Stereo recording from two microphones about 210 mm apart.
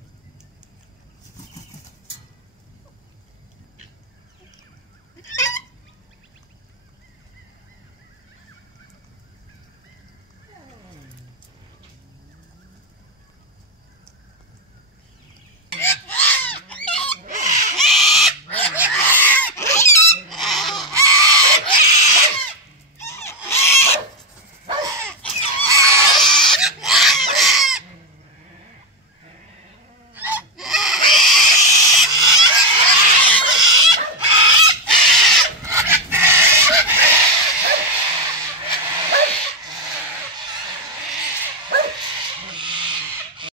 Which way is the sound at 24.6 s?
15° right (ahead or behind).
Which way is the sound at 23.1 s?
15° left (ahead or behind).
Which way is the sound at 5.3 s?
15° left (ahead or behind).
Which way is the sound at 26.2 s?
5° left (ahead or behind).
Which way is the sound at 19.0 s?
10° right (ahead or behind).